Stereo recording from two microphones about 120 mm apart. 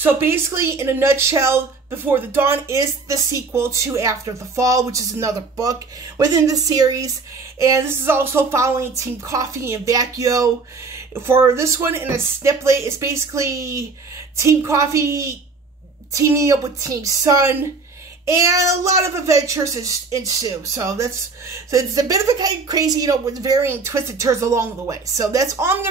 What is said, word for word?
So basically, in a nutshell, Before the Dawn is the sequel to After the Fall, which is another book within the series. And this is also following Team Coffee and Vacuo. For this one, in a snippet, it's basically Team Coffee teaming up with Team Sun. And a lot of adventures ensue. So that's so it's a bit of a kind of crazy, you know, with varying twisted turns along the way. So that's all I'm going to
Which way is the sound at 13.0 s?
25° right (ahead or behind).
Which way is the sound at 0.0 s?
20° right (ahead or behind).